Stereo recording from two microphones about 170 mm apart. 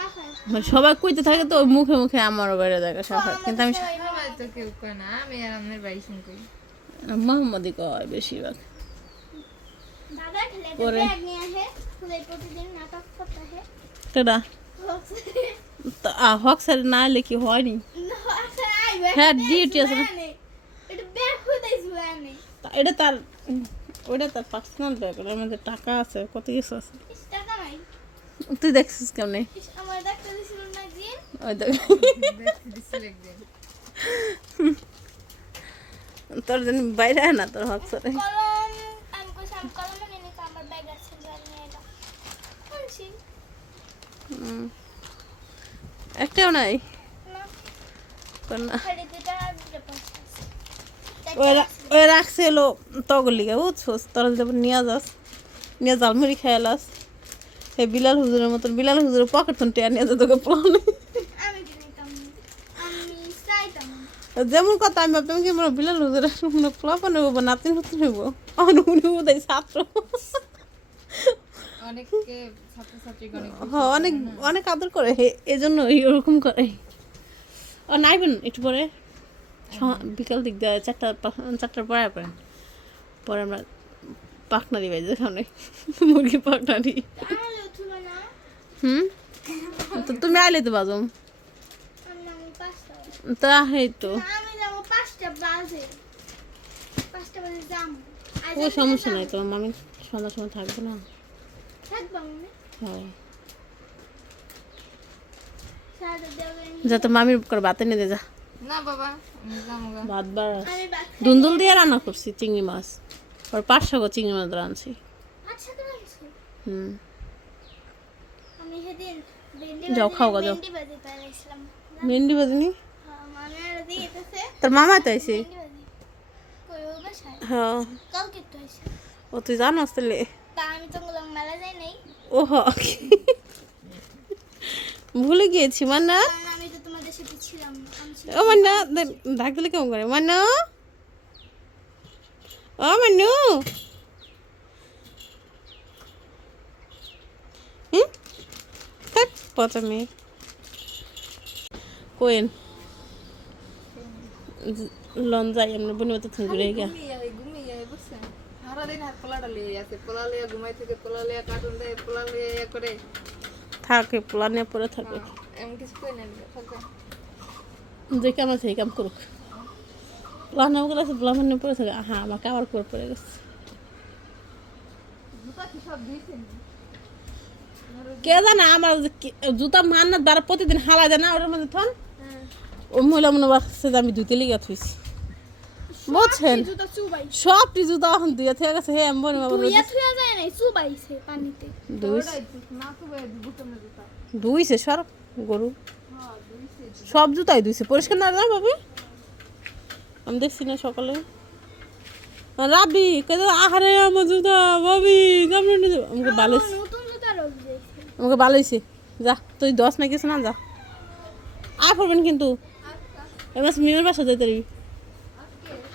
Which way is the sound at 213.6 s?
45° right (ahead or behind).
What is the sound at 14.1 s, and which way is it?
A woman's voice, 40° right (ahead or behind).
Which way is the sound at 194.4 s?
15° right (ahead or behind).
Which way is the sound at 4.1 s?
90° right.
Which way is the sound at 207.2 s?
65° left (ahead or behind).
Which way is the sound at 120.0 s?
25° right (ahead or behind).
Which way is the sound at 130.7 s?
30° right (ahead or behind).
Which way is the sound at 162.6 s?
10° right (ahead or behind).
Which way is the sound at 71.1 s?
20° right (ahead or behind).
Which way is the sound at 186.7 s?
75° left (ahead or behind).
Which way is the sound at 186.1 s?
20° right (ahead or behind).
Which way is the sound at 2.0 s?
20° right (ahead or behind).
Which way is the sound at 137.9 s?
30° right (ahead or behind).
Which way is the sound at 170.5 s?
35° right (ahead or behind).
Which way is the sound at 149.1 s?
35° right (ahead or behind).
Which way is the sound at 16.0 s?
30° right (ahead or behind).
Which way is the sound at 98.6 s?
55° right (ahead or behind).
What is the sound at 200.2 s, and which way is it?
A woman's voice, 35° right (ahead or behind).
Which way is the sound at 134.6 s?
35° right (ahead or behind).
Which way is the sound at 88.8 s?
Centre (ahead or behind).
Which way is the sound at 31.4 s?
25° right (ahead or behind).